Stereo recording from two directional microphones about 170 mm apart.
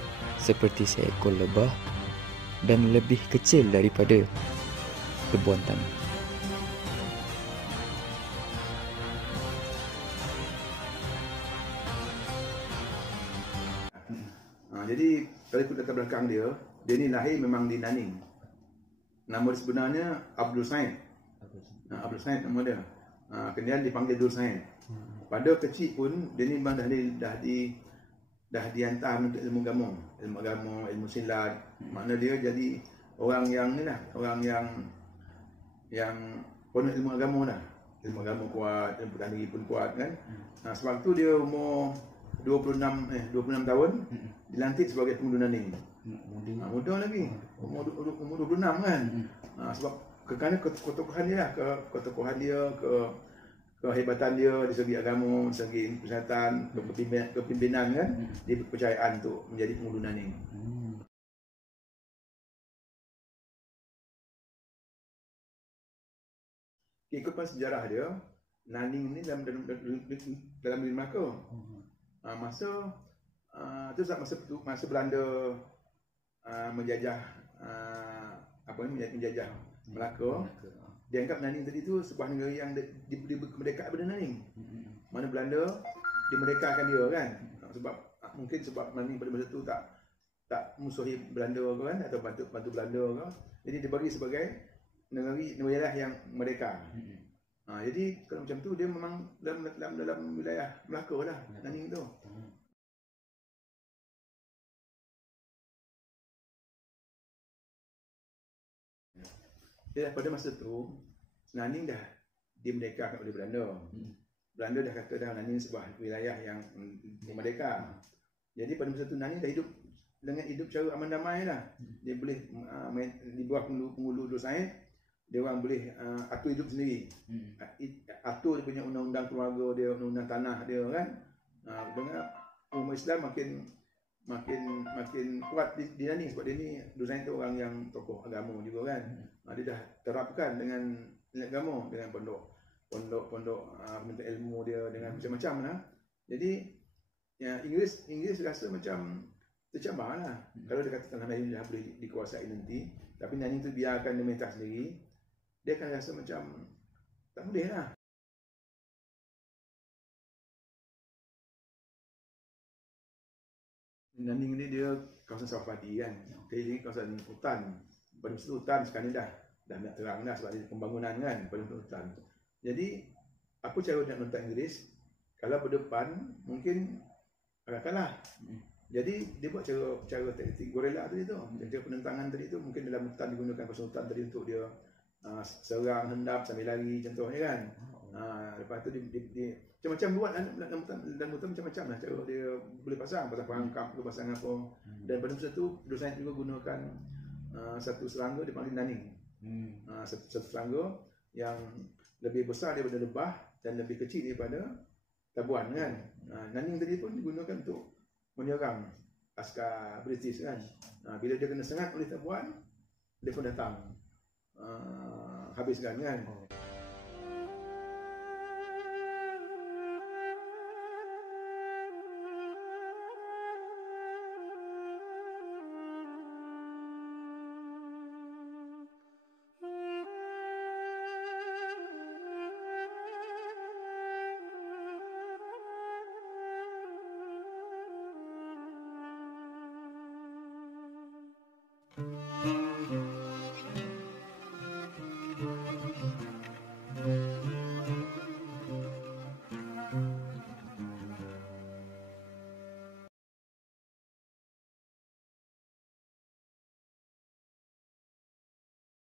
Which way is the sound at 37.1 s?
15° left (ahead or behind).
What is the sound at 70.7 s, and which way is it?
A man's voice, 15° left (ahead or behind).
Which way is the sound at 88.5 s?
20° left (ahead or behind).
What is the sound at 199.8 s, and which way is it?
Speech, 20° left (ahead or behind).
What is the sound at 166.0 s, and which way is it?
A man's voice, 15° left (ahead or behind).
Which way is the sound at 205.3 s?
15° left (ahead or behind).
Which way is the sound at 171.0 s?
15° left (ahead or behind).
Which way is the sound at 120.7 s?
15° left (ahead or behind).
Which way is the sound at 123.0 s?
20° left (ahead or behind).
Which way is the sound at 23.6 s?
15° left (ahead or behind).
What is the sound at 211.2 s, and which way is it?
Speech, 15° left (ahead or behind).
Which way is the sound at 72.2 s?
20° left (ahead or behind).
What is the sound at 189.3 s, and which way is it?
Speech, 15° left (ahead or behind).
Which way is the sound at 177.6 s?
15° left (ahead or behind).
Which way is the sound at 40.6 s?
15° left (ahead or behind).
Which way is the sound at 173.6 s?
15° left (ahead or behind).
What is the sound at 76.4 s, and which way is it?
A man's voice, 15° left (ahead or behind).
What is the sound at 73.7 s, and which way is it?
A man's voice, 15° left (ahead or behind).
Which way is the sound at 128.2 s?
15° left (ahead or behind).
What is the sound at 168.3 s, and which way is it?
A man's voice, 15° left (ahead or behind).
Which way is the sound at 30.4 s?
15° left (ahead or behind).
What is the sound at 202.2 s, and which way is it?
Speech, 15° left (ahead or behind).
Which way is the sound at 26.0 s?
15° left (ahead or behind).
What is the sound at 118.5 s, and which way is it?
A man's voice, 15° left (ahead or behind).